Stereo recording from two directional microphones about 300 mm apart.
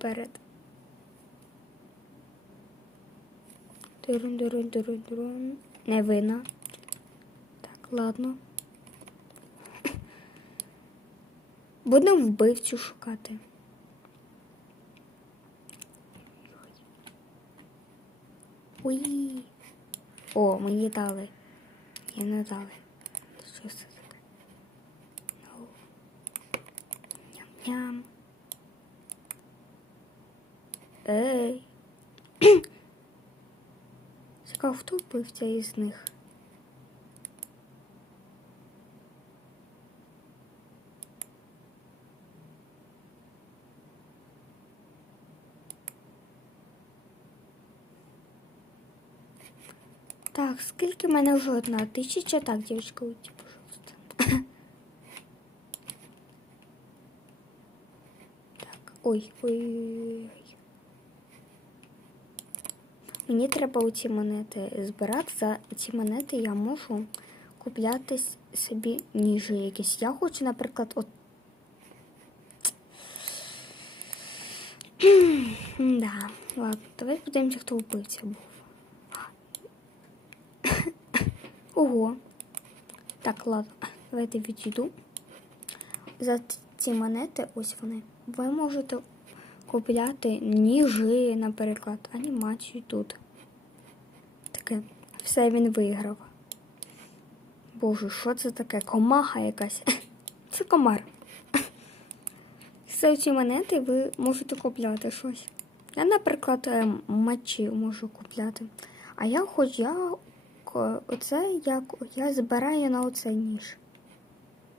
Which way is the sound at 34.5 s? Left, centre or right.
Centre.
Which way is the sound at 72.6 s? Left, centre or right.
Centre.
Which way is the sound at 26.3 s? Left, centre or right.
Right.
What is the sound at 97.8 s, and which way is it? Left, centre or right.
Speech, centre.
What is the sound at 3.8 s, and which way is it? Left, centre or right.
Speech, centre.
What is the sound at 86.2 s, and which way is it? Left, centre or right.
A woman's voice, centre.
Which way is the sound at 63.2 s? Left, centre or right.
Centre.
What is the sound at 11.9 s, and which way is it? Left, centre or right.
Speech, centre.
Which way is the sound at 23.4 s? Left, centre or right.
Centre.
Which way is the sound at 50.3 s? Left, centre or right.
Centre.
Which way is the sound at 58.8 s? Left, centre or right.
Centre.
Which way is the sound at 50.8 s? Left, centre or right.
Centre.